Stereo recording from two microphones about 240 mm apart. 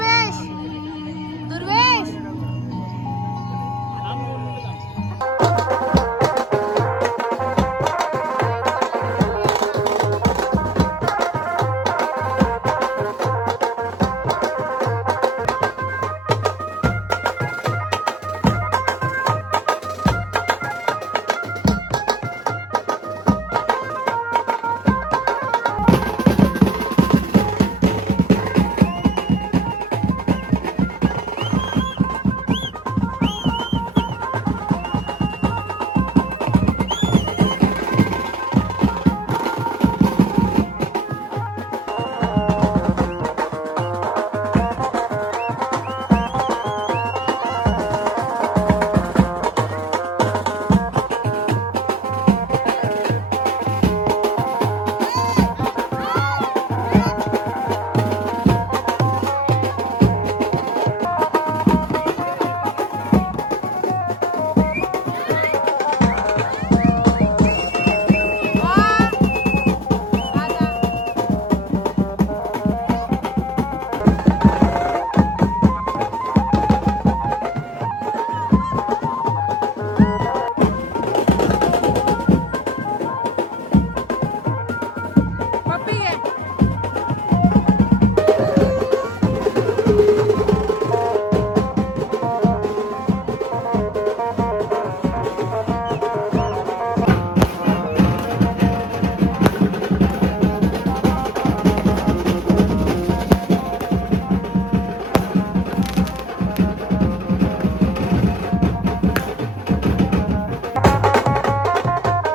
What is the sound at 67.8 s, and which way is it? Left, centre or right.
Music, left.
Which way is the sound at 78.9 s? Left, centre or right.
Centre.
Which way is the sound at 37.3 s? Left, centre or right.
Right.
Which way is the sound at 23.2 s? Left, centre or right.
Centre.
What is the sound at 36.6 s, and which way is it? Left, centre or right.
Music, right.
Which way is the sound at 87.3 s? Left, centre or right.
Left.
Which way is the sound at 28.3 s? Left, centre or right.
Right.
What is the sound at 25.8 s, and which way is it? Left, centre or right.
Drum, centre.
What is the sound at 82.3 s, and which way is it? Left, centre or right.
Music, left.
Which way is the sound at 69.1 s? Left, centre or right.
Left.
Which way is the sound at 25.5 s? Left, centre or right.
Centre.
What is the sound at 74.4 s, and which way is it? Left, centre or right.
Music, centre.